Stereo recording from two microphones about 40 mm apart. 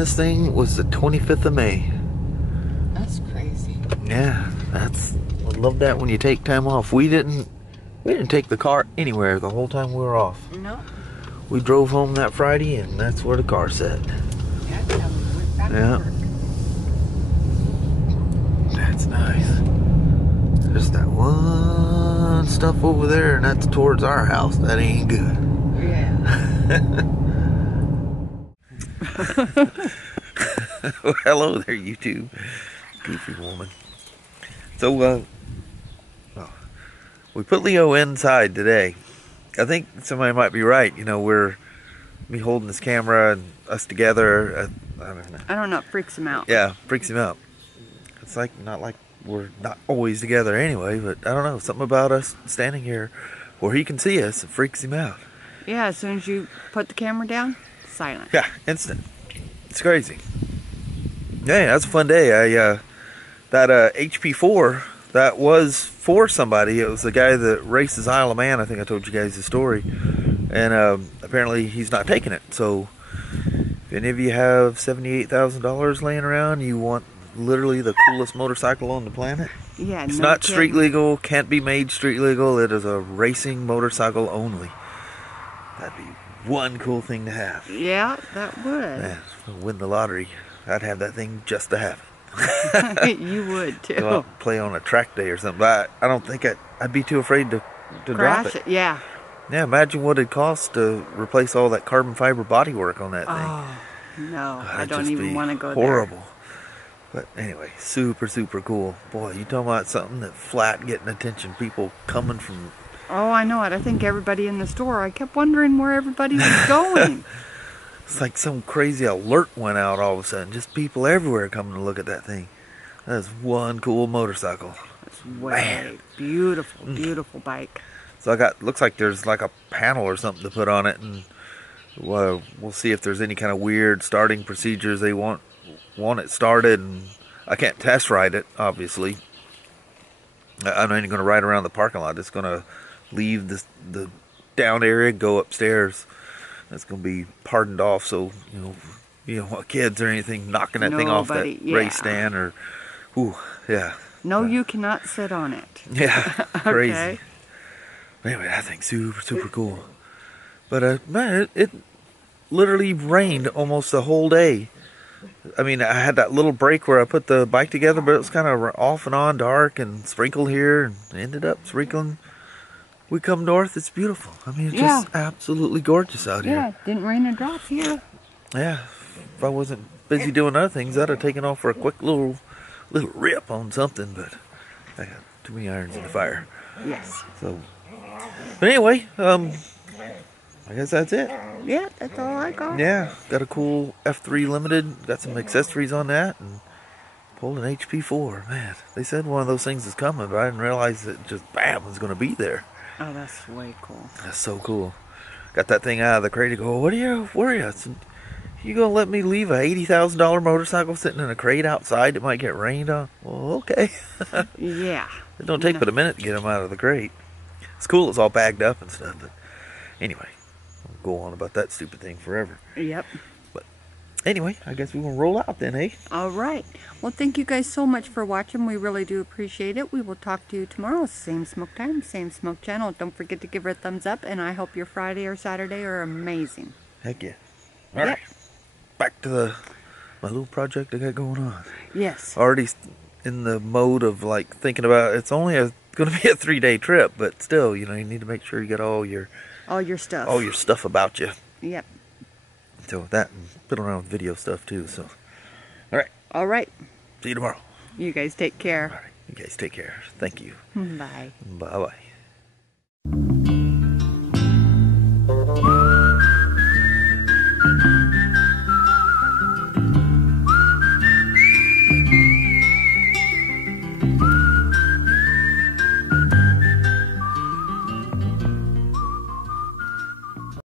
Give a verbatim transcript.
This thing was the twenty-fifth of May. That's crazy. Yeah, that's, I love that when you take time off. We didn't, we didn't take the car anywhere the whole time we were off. No. We drove home that Friday and that's where the car sat. Yeah, we went back yeah. to work. That's nice. There's that one stuff over there and that's towards our house. That ain't good. Yeah. Well, hello there, YouTube. Goofy woman. So, uh, well, we put Leo inside today. I think somebody might be right. You know, we're me holding this camera and us together. Uh, I don't know. I don't know. It freaks him out. Yeah, freaks him out. It's like not like we're not always together anyway, but I don't know. Something about us standing here where he can see us, it freaks him out. Yeah, as soon as you put the camera down, silent. Yeah, instant. It's crazy. Yeah, that's a fun day. I uh, that uh, H P four that was for somebody. It was the guy that races Isle of Man. I think I told you guys the story, and um, apparently he's not taking it. So, if any of you have seventy-eight thousand dollars laying around, you want literally the coolest motorcycle on the planet. Yeah, it's no not kidding. Street legal. Can't be made street legal. It is a racing motorcycle only. That'd be one cool thing to have. Yeah, that would. Man, win the lottery. I'd have that thing just to have it. You would too. Go out and play on a track day or something. But I, I don't think I'd, I'd be too afraid to, to drop it. it. Yeah. Yeah, imagine what it'd cost to replace all that carbon fiber bodywork on that thing. Oh, no. That'd I don't even want to go horrible. there. But anyway, super, super cool. Boy, you talking about something that flat getting attention. People coming from... Oh, I know it. I think everybody in the store, I kept wondering where everybody was going. It's like some crazy alert went out all of a sudden. Just people everywhere coming to look at that thing. That's one cool motorcycle. That's way Man. beautiful, beautiful mm. bike. So I got, looks like there's like a panel or something to put on it, and well, we'll see if there's any kind of weird starting procedures they want want it started. And I can't test ride it, obviously. I'm not even going to ride around the parking lot. It's going to leave this, the down area, go upstairs. That's going to be pardoned off, so, you know, you know, kids or anything knocking that Nobody, thing off that yeah. race stand or, ooh, yeah. No, uh, you cannot sit on it. Yeah, crazy. Okay. Anyway, that thing's super, super cool. But, uh, man, it, it literally rained almost the whole day. I mean, I had that little break where I put the bike together, but it was kind of off and on, dark, and sprinkled here, and ended up sprinkling. We come north, it's beautiful. I mean, it's yeah. just absolutely gorgeous out yeah, here. Yeah, didn't rain a drop here. Yeah, if I wasn't busy doing other things, I'd have taken off for a quick little little rip on something, but I got too many irons in the fire. Yes. So, but anyway, um, I guess that's it. Yeah, that's all I got. Yeah, got a cool F three Limited, got some accessories on that, and pulled an H P four. Man, they said one of those things is coming, but I didn't realize it just, bam, was going to be there. Oh, that's way cool. That's so cool. Got that thing out of the crate to go, what are you, where are you? I said, you going to let me leave a eighty thousand dollar motorcycle sitting in a crate outside that might get rained on? Well, okay. Yeah. It don't take no. but a minute to get them out of the crate. It's cool, it's all bagged up and stuff, but anyway, I'll go on about that stupid thing forever. Yep. But anyway, I guess we're going to roll out then, eh? All right. Well, thank you guys so much for watching. We really do appreciate it. We will talk to you tomorrow. Same smoke time, same smoke channel. Don't forget to give her a thumbs up, and I hope your Friday or Saturday are amazing. Heck yeah. All yep. right. Back to the my little project I got going on. Yes. Already in the mode of, like, thinking about, it's only a, going to be a three-day trip, but still, you know, you need to make sure you get all your... All your stuff. All your stuff about you. Yep. So that and fiddle around with video stuff too. So, all right. All right. See you tomorrow. You guys take care. All right. You guys take care. Thank you. Bye. Bye bye.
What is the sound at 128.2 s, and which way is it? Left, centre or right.
Speech, centre.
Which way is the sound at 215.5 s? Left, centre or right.
Centre.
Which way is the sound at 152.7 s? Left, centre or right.
Right.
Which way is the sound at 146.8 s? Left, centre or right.
Centre.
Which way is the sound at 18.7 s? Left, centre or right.
Left.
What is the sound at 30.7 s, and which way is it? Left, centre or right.
Speech, centre.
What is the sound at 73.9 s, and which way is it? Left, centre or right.
Speech, centre.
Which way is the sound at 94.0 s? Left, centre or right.
Centre.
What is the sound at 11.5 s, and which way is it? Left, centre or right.
Speech, centre.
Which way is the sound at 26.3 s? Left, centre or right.
Left.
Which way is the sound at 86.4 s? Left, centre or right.
Centre.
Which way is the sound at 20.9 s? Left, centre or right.
Centre.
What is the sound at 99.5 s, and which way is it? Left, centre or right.
Speech, centre.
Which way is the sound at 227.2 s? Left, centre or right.
Centre.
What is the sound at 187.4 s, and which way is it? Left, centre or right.
Speech, centre.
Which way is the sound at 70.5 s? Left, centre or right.
Centre.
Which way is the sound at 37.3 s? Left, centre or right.
Centre.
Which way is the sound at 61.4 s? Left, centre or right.
Centre.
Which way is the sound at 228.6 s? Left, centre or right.
Centre.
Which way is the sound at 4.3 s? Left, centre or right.
Left.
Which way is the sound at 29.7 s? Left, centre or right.
Centre.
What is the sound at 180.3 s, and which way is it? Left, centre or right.
Speech, right.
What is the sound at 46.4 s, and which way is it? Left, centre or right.
Speech, centre.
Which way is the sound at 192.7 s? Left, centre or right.
Centre.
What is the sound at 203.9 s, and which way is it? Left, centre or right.
Speech, centre.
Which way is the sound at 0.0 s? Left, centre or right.
Left.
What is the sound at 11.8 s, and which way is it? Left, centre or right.
Speech, left.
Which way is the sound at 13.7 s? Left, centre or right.
Left.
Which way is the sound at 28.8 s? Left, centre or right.
Centre.